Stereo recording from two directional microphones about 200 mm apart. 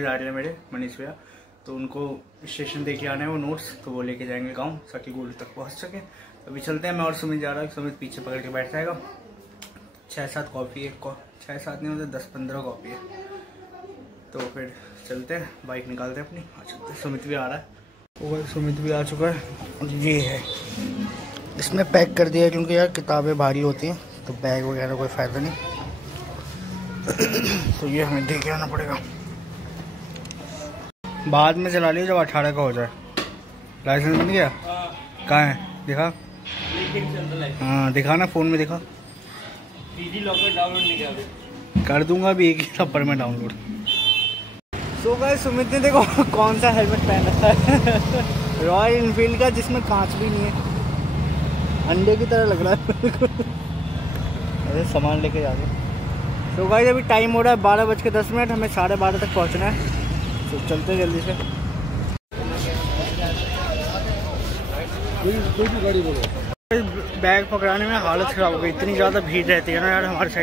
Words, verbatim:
जा रहे हैं मेरे मनीष भैया, तो उनको स्टेशन देके आना है वो नोट्स, तो वो लेके जाएंगे गांव ताकि गोली तक पहुंच सके। अभी चलते हैं, मैं और सुमित जा रहा हूँ, सुमित पीछे पकड़ के बैठ जाएगा। छः सात कॉपी है, छः सात नहीं मतलब दस पंद्रह कॉपी है, तो फिर चलते हैं, बाइक निकालते हैं अपनी, आ चलते हैं। सुमित भी आ रहा है, वो सुमित भी आ चुका है, और ये है इसमें पैक कर दिया क्योंकि यार किताबें भारी होती हैं तो बैग वगैरह कोई फ़ायदा नहीं, तो ये हमें दे के आना पड़ेगा। बाद में चला लियो जब अठारह का हो जाए। लाइसेंस बन गया? कहाँ है दिखा? हाँ दिखा ना, फ़ोन में दिखा। लॉकर डाउनलोड नहीं किया, कर दूंगा अभी एक ही थप्पड़ में डाउनलोड। सो गाइस सुमित ने देखो कौन सा हेलमेट पहन रखा है रॉयल इनफील्ड का, जिसमें कांच भी नहीं है, अंडे की तरह लग रहा है अरे सामान लेके जा रहे। तो गाइस अभी टाइम हो रहा है बारह बज के दस मिनट, हमें साढ़े बारह तक पहुंचना है, तो चलते जल्दी से। बैग पकड़ाने में हालत ख़राब हो गई, इतनी ज़्यादा भीड़ रहती है ना यार हमारे साइड।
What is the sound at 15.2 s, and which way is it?
Speech, 5° left (ahead or behind).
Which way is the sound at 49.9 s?
15° right (ahead or behind).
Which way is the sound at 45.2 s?
Centre (ahead or behind).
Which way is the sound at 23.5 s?
5° left (ahead or behind).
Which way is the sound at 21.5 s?
5° left (ahead or behind).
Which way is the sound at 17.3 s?
5° left (ahead or behind).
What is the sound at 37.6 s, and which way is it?
Speech, 5° left (ahead or behind).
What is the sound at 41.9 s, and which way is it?
Speech, 10° left (ahead or behind).